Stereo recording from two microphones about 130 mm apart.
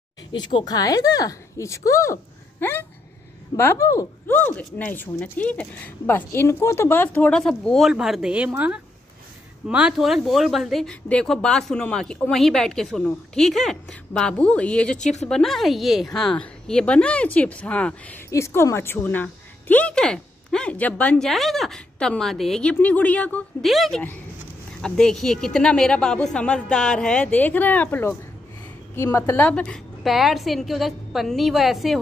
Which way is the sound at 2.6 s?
15° left (ahead or behind).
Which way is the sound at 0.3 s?
40° left (ahead or behind).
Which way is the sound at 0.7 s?
30° left (ahead or behind).